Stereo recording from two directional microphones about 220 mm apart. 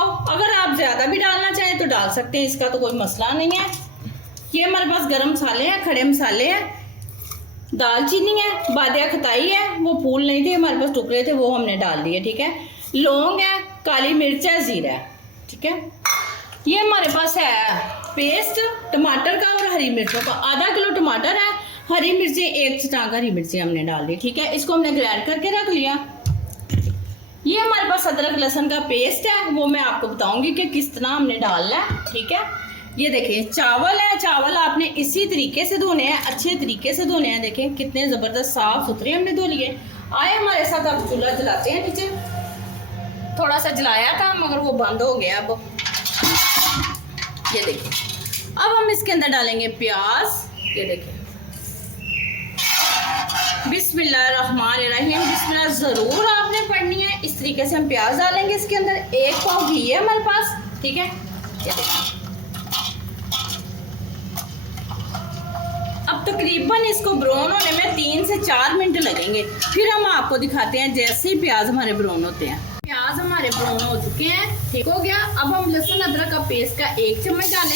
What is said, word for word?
अगर आप ज़्यादा भी डालना चाहें तो डाल सकते हैं, इसका तो कोई मसला नहीं है। ये हमारे पास गरम मसाले हैं, खड़े मसाले हैं, दालचीनी है, बादिया खताई है, वो फूल नहीं थे हमारे पास, टुकड़े थे, वो हमने डाल दिए। ठीक है, लौंग है, काली मिर्च है, ज़ीरा है। ठीक है, ये हमारे पास है पेस्ट टमाटर का और हरी मिर्चों का। आधा किलो टमाटर है, हरी मिर्ची एक चटांग हरी मिर्ची हमने डाल दी। ठीक है, इसको हमने ग्राइंड करके रख लिया। ये हमारे पास अदरक लहसुन का पेस्ट है, वो मैं आपको बताऊंगी कि किस तरह हमने डालना है। ठीक है, ये देखिए चावल है, चावल आपने इसी तरीके से धोने हैं, अच्छे तरीके से धोने हैं। देखें कितने ज़बरदस्त साफ सुथरे हमने धो लिए। आए हमारे साथ आप चूल्हा जलाते हैं नीचे, थोड़ा सा जलाया था मगर वो बंद हो गया। अब ये देखिए, अब हम इसके अंदर डालेंगे प्याज। ये देखिए, बिस्मिल्लाहिर्रहमानिर्रहीम, बिस्मिल्लाह ज़रूर आपने पढ़नी है। इस तरीके से हम प्याज डालेंगे इसके अंदर। एक पाव घी है हमारे पास। ठीक है, ये देखिए, अब तकरीबन इसको ब्राउन होने में तीन से चार मिनट लगेंगे, फिर हम आपको दिखाते हैं जैसे ही प्याज हमारे ब्राउन होते हैं। प्याज हमारे ब्राउन हो चुके हैं, ठीक हो गया। अब हम लहसुन अदरक का पेस्ट का एक चम्मच डालेंगे।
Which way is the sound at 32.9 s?
35° left (ahead or behind).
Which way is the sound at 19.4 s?
35° left (ahead or behind).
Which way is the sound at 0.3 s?
40° left (ahead or behind).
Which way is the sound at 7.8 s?
25° left (ahead or behind).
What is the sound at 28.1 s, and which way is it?
Speech, 30° left (ahead or behind).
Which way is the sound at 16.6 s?
30° left (ahead or behind).